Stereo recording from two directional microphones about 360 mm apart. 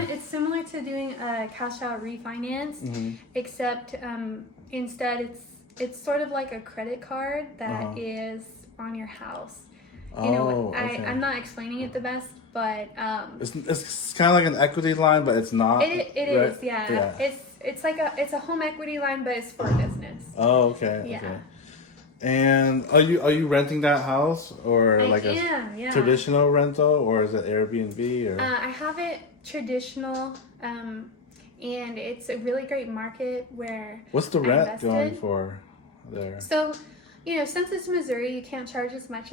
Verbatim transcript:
It's similar to doing a cash out refinance, mm-hmm. except um, instead it's it's sort of like a credit card that uh-huh. is on your house. You oh, know, I, okay. I'm not explaining it the best, but um, it's it's kind of like an equity line, but it's not. It it right? is, yeah. yeah. It's it's like a it's a home equity line, but it's for business. Oh, okay. Yeah. Okay. And are you are you renting that house or I like am, a yeah. traditional rental, or is it Airbnb? Or uh, I have it traditional, um, and it's a really great market where. What's the rent going for there? So, you know, since it's Missouri, you can't charge as much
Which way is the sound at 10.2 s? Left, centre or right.
Centre.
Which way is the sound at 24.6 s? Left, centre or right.
Left.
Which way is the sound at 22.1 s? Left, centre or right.
Centre.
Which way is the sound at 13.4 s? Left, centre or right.
Centre.